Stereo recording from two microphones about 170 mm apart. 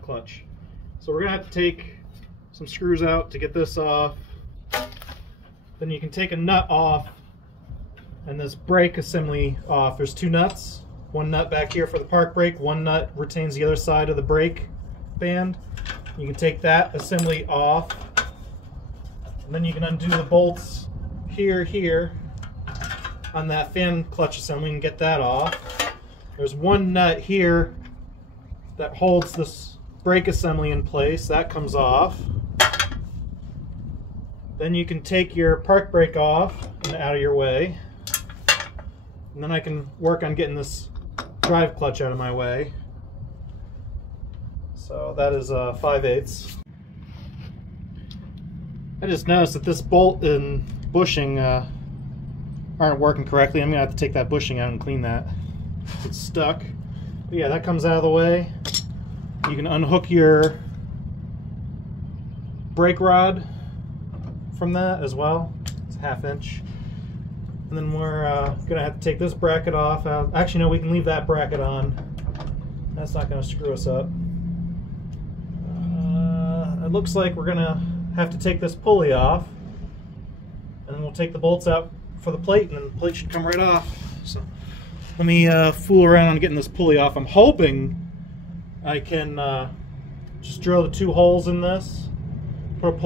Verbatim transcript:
clutch. So we're gonna have to take some screws out to get this off. Then you can take a nut off and this brake assembly off. There's two nuts. One nut back here for the park brake, one nut retains the other side of the brake band. You can take that assembly off, and then you can undo the bolts here, here on that fin clutch assembly and get that off. There's one nut here that holds this brake assembly in place. That comes off. Then you can take your park brake off and out of your way. And then I can work on getting this drive clutch out of my way. So that is uh, five eighths. I just noticed that this bolt and bushing uh, aren't working correctly. I'm going to have to take that bushing out and clean that. It's stuck. But yeah, that comes out of the way. You can unhook your brake rod from that as well. It's a half inch. And then we're uh, going to have to take this bracket off. Uh, actually, no, we can leave that bracket on. That's not going to screw us up. Uh, it looks like we're going to have to take this pulley off. And then we'll take the bolts out for the plate, and then the plate should come right off. So let me uh, fool around on getting this pulley off. I'm hoping I can uh, just drill the two holes in this. Put a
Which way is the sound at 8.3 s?
55° left (ahead or behind).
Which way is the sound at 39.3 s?
50° left (ahead or behind).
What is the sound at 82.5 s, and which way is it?
Speech, 40° left (ahead or behind).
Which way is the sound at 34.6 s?
50° left (ahead or behind).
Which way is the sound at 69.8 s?
40° left (ahead or behind).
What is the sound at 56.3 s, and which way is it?
Speech, 55° left (ahead or behind).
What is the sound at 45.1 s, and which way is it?
Speech, 25° left (ahead or behind).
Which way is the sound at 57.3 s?
35° left (ahead or behind).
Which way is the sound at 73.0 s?
35° left (ahead or behind).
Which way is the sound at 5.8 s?
50° left (ahead or behind).